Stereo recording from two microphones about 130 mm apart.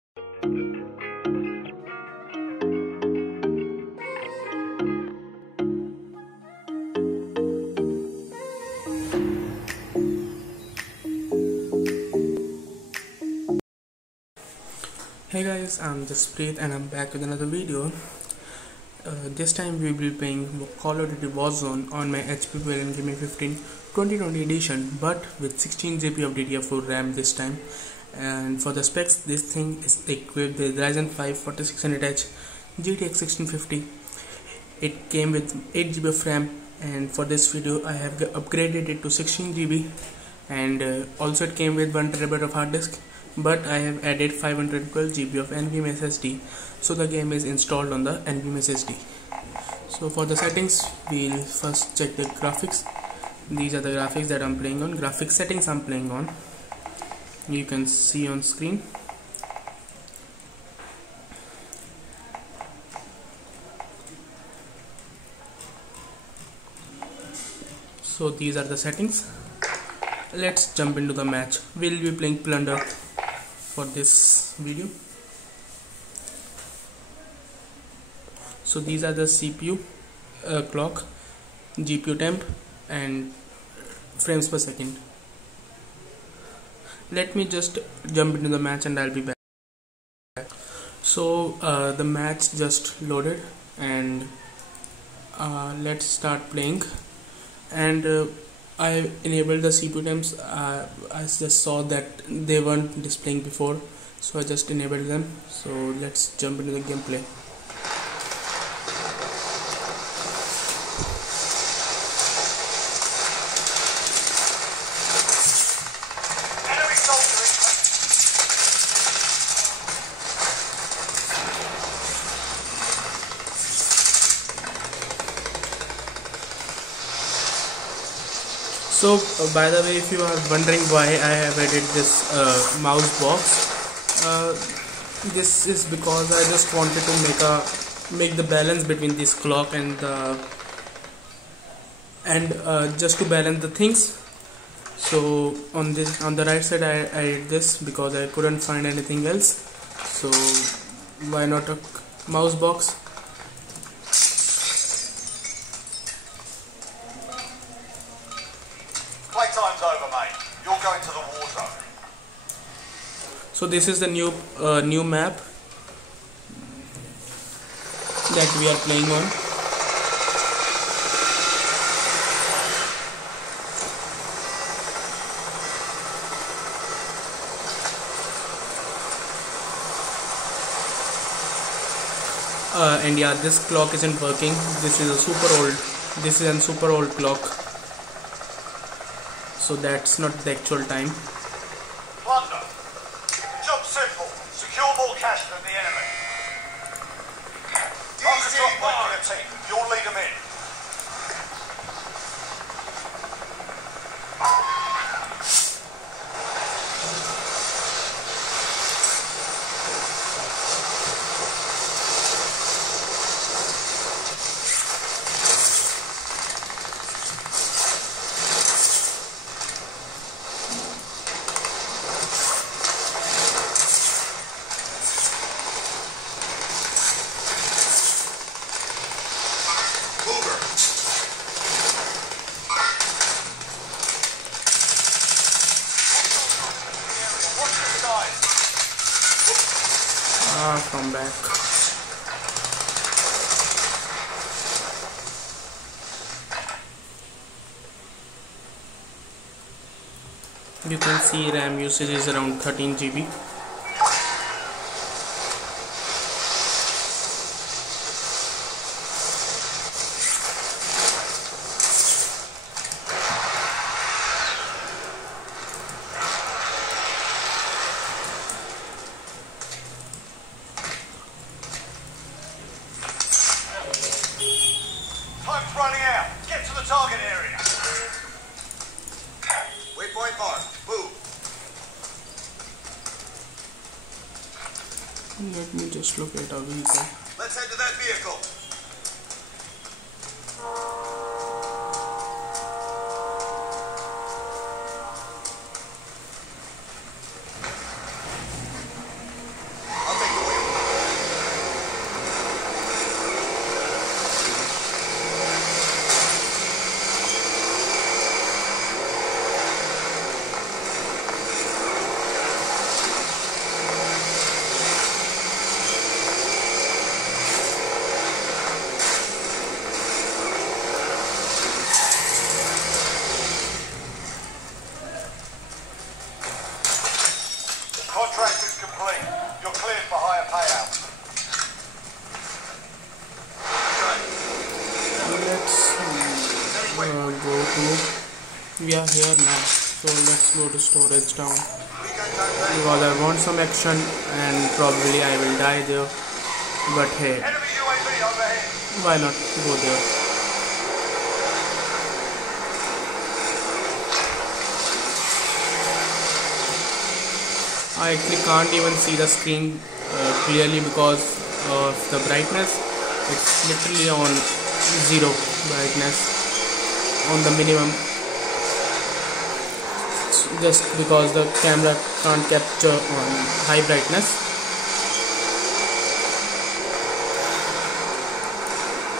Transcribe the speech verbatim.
Hey guys, I'm Jaspreet and I'm back with another video. Uh, this time we will be playing Call of Duty Warzone on my H P Pavilion Gaming fifteen twenty twenty edition, but with sixteen G B of D D R four RAM this time. And for the specs, this thing is equipped with Ryzen five forty-six hundred H G T X sixteen fifty. It came with eight G B of RAM, and for this video I have upgraded it to sixteen G B, and uh, also it came with one terabyte of hard disk. But I have added five hundred twelve G B of NVMe S S D, so the game is installed on the NVMe S S D. So for the settings, we'll first check the graphics. These are the graphics that I'm playing on. Graphics settings I'm playing on, you can see on screen. So these are the settings. Let's jump into the match. We'll be playing Plunder for this video. So these are the C P U uh, clock, G P U temp and frames per second. Let me just jump into the match and I'll be back. So uh, the match just loaded, and uh, let's start playing. And uh, I enabled the C P U temps. uh, I just saw that they weren't displaying before, so I just enabled them. So let's jump into the gameplay. So uh, by the way, if you are wondering why I have added this uh, mouse box, uh, this is because I just wanted to make a make the balance between this clock and the and uh, just to balance the things. So on this on the right side I added this because I couldn't find anything else. So why not a mouse box? So this is the new uh, new map that we are playing on. Uh, and yeah, this clock isn't working. This is a super old. This is a super old clock. So that's not the actual time. Plunder. Job's simple. Secure more cash than the enemy. Easy making a team. You'll lead them in. Ah, come back. You can see RAM usage is around thirteen G B. Time's running out. Get to the target area. Waypoint marked. Move. Let me just look at a vehicle. Let's head to that vehicle. Contract is complete. You're cleared for higher payout. Let's uh, go to... We are here now. So let's go to storage down. Because I want some action and probably I will die there. But hey, why not go there? I actually can't even see the screen uh, clearly because of the brightness. It's literally on zero brightness, on the minimum, just because the camera can't capture on high brightness.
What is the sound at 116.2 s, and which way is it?
Jackhammer, centre (ahead or behind).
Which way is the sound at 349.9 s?
Centre (ahead or behind).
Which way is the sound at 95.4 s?
35° right (ahead or behind).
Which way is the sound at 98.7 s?
45° right (ahead or behind).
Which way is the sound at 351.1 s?
Centre (ahead or behind).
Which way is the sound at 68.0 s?
10° right (ahead or behind).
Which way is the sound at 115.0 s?
Centre (ahead or behind).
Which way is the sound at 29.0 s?
15° right (ahead or behind).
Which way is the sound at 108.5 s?
Centre (ahead or behind).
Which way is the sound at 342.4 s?
Centre (ahead or behind).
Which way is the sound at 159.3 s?
Centre (ahead or behind).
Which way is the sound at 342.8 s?
25° right (ahead or behind).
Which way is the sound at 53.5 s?
10° right (ahead or behind).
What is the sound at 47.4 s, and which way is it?
Speech, 10° right (ahead or behind).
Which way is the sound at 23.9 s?
20° right (ahead or behind).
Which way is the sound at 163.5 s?
10° right (ahead or behind).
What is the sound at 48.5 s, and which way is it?
Speech, 30° right (ahead or behind).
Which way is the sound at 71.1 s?
10° right (ahead or behind).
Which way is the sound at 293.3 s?
Centre (ahead or behind).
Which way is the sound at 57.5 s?
10° right (ahead or behind).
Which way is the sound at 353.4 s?
Centre (ahead or behind).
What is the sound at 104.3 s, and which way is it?
Speech, 30° right (ahead or behind).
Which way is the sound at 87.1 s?
10° right (ahead or behind).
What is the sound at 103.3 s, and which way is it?
Speech, 40° right (ahead or behind).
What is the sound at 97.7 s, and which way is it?
Speech, 20° right (ahead or behind).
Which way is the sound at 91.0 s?
10° right (ahead or behind).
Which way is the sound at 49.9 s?
35° right (ahead or behind).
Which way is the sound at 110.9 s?
Centre (ahead or behind).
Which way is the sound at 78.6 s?
15° right (ahead or behind).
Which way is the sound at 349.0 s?
25° right (ahead or behind).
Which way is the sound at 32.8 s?
15° right (ahead or behind).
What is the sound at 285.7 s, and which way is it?
Speech, centre (ahead or behind).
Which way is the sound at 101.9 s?
25° right (ahead or behind).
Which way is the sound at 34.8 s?
15° right (ahead or behind).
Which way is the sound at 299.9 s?
Centre (ahead or behind).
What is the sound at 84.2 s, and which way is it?
Speech, 20° right (ahead or behind).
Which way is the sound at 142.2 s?
25° right (ahead or behind).